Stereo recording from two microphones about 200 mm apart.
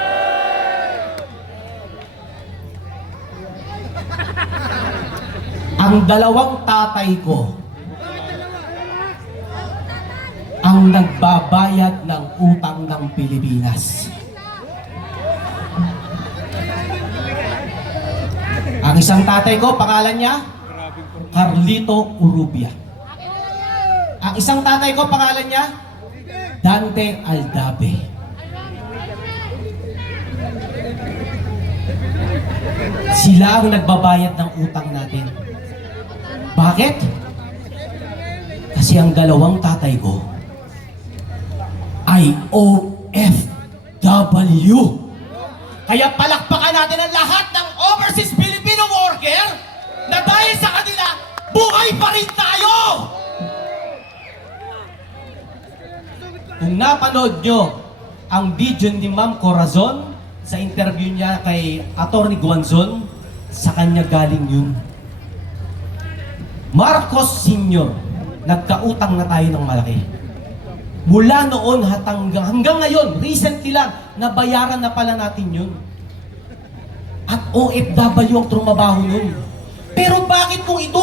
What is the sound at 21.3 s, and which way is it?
A man's voice, 35° left (ahead or behind).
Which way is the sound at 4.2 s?
60° right (ahead or behind).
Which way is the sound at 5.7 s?
35° left (ahead or behind).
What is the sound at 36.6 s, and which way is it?
A man's voice, 35° left (ahead or behind).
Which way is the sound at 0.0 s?
60° right (ahead or behind).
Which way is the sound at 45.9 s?
35° left (ahead or behind).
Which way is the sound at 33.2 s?
35° left (ahead or behind).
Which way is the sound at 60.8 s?
35° left (ahead or behind).